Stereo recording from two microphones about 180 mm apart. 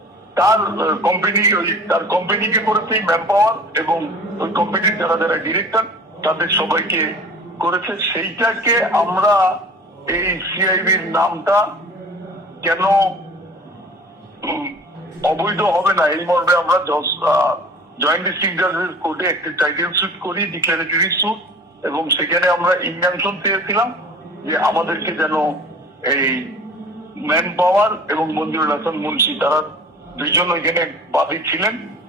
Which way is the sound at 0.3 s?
15° right (ahead or behind).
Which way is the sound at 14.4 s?
15° right (ahead or behind).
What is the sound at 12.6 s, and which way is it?
A man's voice, 15° right (ahead or behind).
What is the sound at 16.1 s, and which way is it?
A man's voice, 20° right (ahead or behind).